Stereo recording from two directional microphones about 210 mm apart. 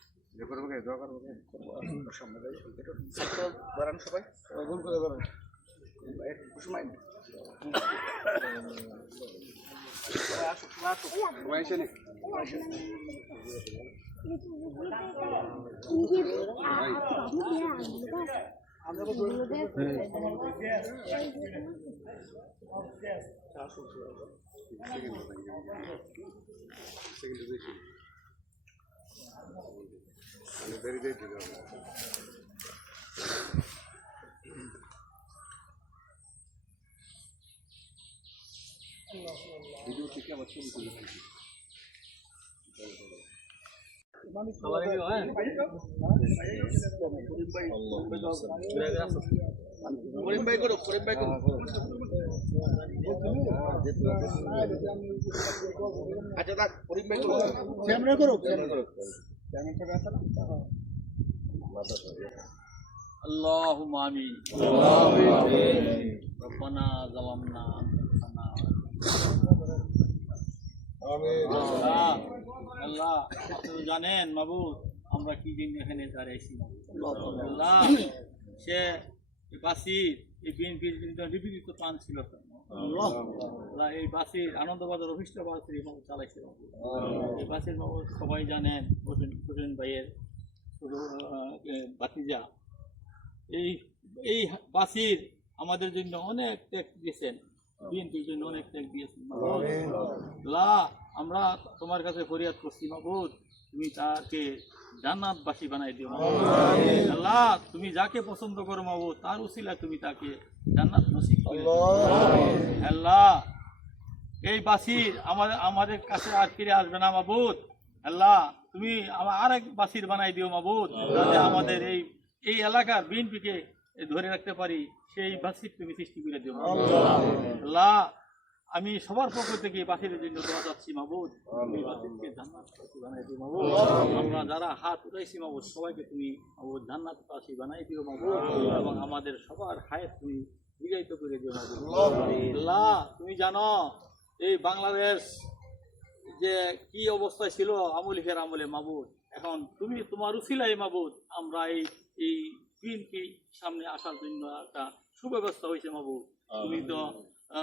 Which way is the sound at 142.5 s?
20° left (ahead or behind).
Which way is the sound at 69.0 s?
25° right (ahead or behind).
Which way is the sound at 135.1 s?
Centre (ahead or behind).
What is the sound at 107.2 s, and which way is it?
A man's voice, centre (ahead or behind).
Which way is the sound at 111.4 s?
Centre (ahead or behind).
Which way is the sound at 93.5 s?
30° left (ahead or behind).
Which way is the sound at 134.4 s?
5° right (ahead or behind).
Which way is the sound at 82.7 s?
30° left (ahead or behind).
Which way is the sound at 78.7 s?
55° left (ahead or behind).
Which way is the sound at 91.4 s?
30° left (ahead or behind).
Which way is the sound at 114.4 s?
5° right (ahead or behind).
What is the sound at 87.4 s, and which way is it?
A man's voice, 40° left (ahead or behind).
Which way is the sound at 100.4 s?
25° left (ahead or behind).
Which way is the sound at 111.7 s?
15° left (ahead or behind).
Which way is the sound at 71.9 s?
20° left (ahead or behind).